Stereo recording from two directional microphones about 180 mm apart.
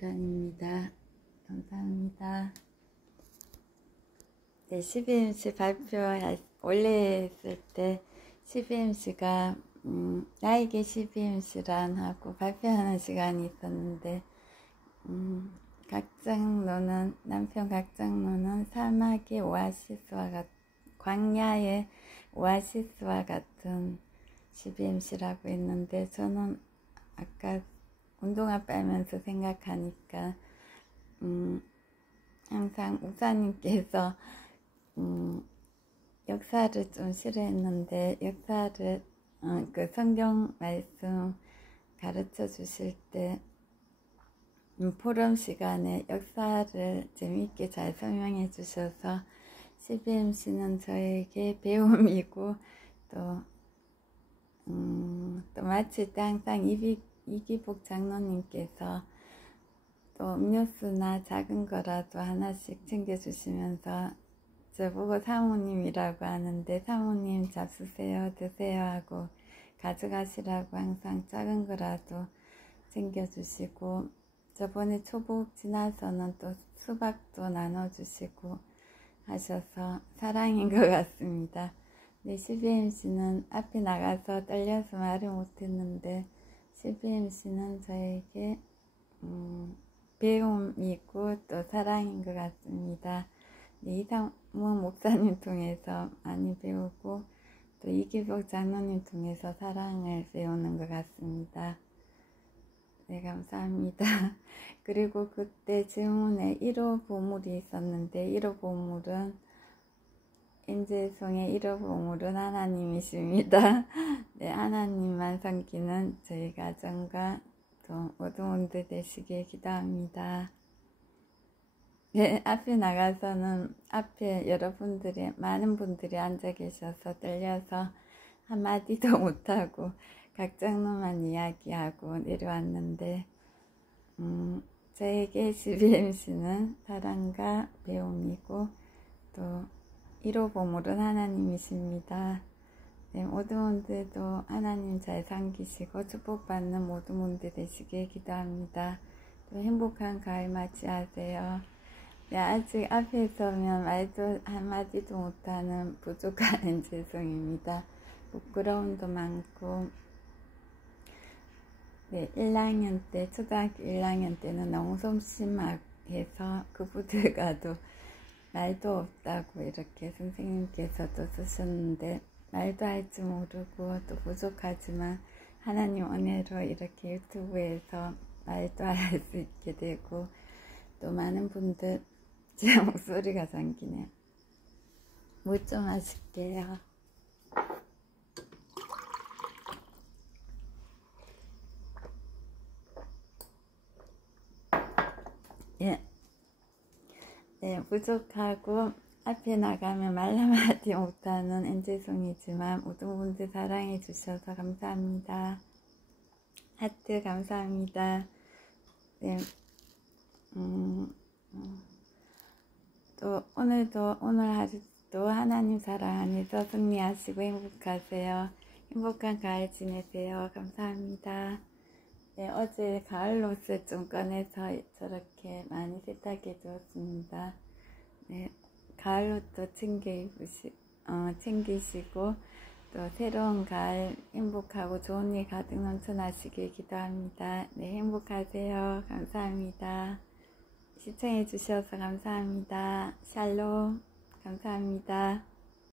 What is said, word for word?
감사합니다. 감사합니다. 네, 씨비엠씨 발표 원래 했을 때 씨비엠씨가 음, 나에게 씨비엠씨란 하고 발표하는 시간이 있었는데 음, 각장로는 남편 각장로는 사막의 오아시스와 같 광야의 오아시스와 같은 씨비엠씨라고 했는데 저는 아까 운동화 빨면서 생각하니까 음, 항상 목사님께서 음, 역사를 좀 싫어했는데 역사를 어, 그 성경 말씀 가르쳐 주실 때 음, 포럼 시간에 역사를 재미있게 잘 설명해 주셔서 씨비엠씨는 저에게 배움이고 또, 음, 또 마칠 때 항상 이비, 이기복 장로님께서 또 음료수나 작은 거라도 하나씩 챙겨주시면서 저보고 사모님이라고 하는데 사모님 잡수세요 드세요 하고 가져가시라고 항상 작은 거라도 챙겨주시고 저번에 초복 지나서는 또 수박도 나눠주시고 하셔서 사랑인 것 같습니다. 네, 씨비엠씨는 앞에 나가서 떨려서 말을 못했는데 씨비엠씨는 저에게 음, 배움이고 또 사랑인 것 같습니다. 네, 이상문 목사님 통해서 많이 배우고 또 이기복 장로님 통해서 사랑을 배우는 것 같습니다. 네, 감사합니다. 그리고 그때 질문에 일 호 보물이 있었는데 일 호 보물은 엔젤송의 일 호 보물은 하나님이십니다. 네, 하나님만 섬기는 저희 가정과 또 모든 분들 되시길 기도합니다. 네, 앞에 나가서는 앞에 여러분들이 많은 분들이 앉아 계셔서 떨려서 한마디도 못하고 각장로만 이야기하고 내려왔는데 음, 저에게 씨비엠씨는 사랑과 배움이고 또 일 호 보물은 하나님이십니다. 네, 모든 분들도 하나님 잘 섬기시고 축복받는 모든 분들 되시길 기도합니다. 또 행복한 가을 맞이하세요. 네, 아직 앞에 서면 말도 한마디도 못하는 부족한 엔젤송입니다. 부끄러움도 많고 네, 일 학년 때, 초등학교 일 학년 때는 너무 소심해서 그분들과도 말도 없다고 이렇게 선생님께서도 쓰셨는데 말도 할 줄 모르고 또 부족하지만 하나님 은혜로 이렇게 유튜브에서 말도 할 수 있게 되고 또 많은 분들 제 목소리가 잠기네요. 물 좀 마실게요. 예. 네, 부족하고 앞에 나가면 말 한마디 못하는 엔젤송이지만 모든 분들 사랑해 주셔서 감사합니다. 하트 감사합니다. 네, 음, 또 오늘도 오늘 하루도 하나님 사랑 안에서 승리하시고 행복하세요. 행복한 가을 지내세요. 감사합니다. 네, 어제 가을 옷을 좀 꺼내서 저렇게 많이 세탁해 두었습니다. 네, 가을 옷도 챙겨 입으시, 어, 챙기시고 또 새로운 가을 행복하고 좋은 일 가득 넘쳐나시길 기도합니다. 네, 행복하세요. 감사합니다. 시청해 주셔서 감사합니다. 샬롬 감사합니다.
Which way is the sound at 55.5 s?
5° left (ahead or behind).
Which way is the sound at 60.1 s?
10° left (ahead or behind).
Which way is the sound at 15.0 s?
10° left (ahead or behind).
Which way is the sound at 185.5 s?
20° left (ahead or behind).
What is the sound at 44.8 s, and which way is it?
Speech, 10° left (ahead or behind).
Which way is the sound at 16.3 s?
5° left (ahead or behind).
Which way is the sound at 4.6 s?
5° right (ahead or behind).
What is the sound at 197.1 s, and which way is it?
Speech, 10° left (ahead or behind).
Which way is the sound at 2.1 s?
5° left (ahead or behind).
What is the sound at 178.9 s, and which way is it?
Speech, 10° left (ahead or behind).